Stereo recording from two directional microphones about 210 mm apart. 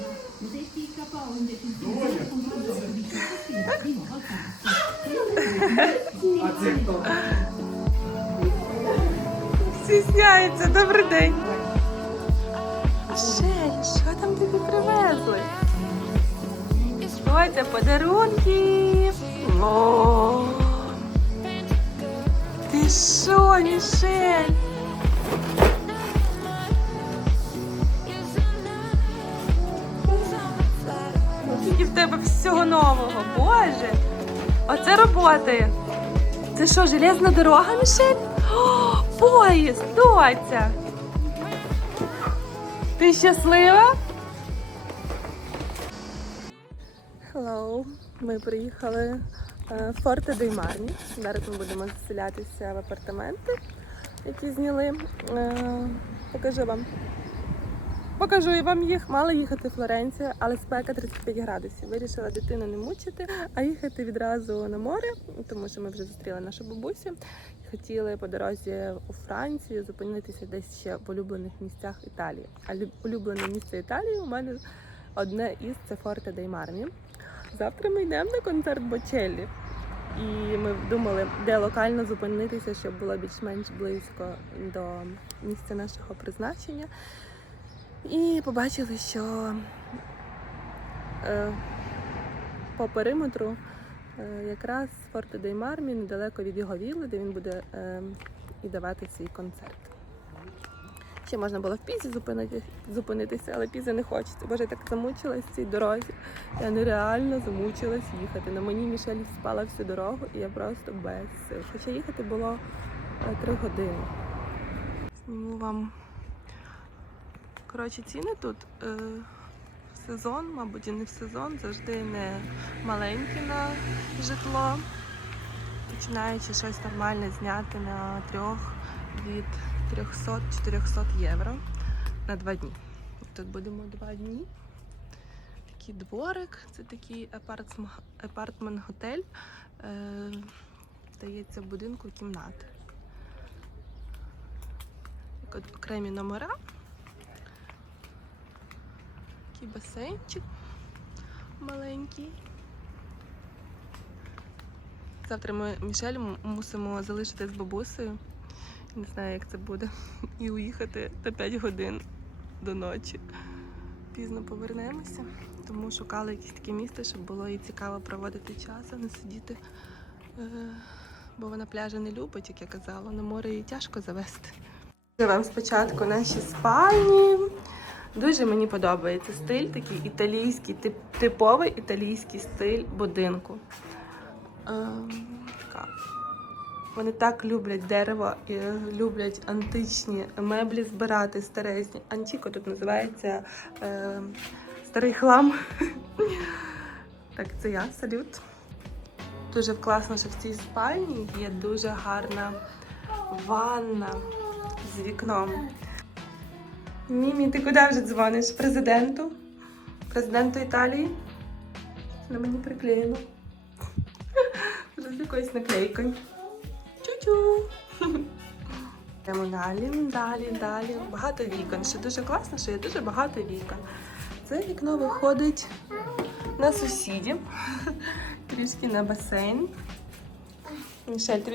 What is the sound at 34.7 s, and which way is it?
Speech, 5° right (ahead or behind).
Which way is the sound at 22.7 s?
Centre (ahead or behind).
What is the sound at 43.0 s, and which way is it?
A woman's voice, 5° left (ahead or behind).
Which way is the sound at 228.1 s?
10° left (ahead or behind).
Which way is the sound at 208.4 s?
15° right (ahead or behind).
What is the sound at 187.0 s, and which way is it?
A woman's voice, 10° right (ahead or behind).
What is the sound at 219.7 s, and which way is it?
A woman's voice, 5° right (ahead or behind).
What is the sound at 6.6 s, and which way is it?
Speech, 10° right (ahead or behind).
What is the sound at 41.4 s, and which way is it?
Music, centre (ahead or behind).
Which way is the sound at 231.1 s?
Centre (ahead or behind).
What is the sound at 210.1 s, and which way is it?
A woman's voice, 15° right (ahead or behind).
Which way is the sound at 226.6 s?
Centre (ahead or behind).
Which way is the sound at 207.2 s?
15° right (ahead or behind).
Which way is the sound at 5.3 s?
15° right (ahead or behind).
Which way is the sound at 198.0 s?
10° right (ahead or behind).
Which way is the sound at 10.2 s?
15° right (ahead or behind).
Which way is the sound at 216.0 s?
10° right (ahead or behind).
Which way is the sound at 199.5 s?
20° right (ahead or behind).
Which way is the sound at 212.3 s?
Centre (ahead or behind).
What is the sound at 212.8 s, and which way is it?
A woman's voice, 20° right (ahead or behind).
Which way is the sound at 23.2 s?
Centre (ahead or behind).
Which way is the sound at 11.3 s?
Centre (ahead or behind).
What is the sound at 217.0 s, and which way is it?
Music, 25° right (ahead or behind).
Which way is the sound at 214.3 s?
5° right (ahead or behind).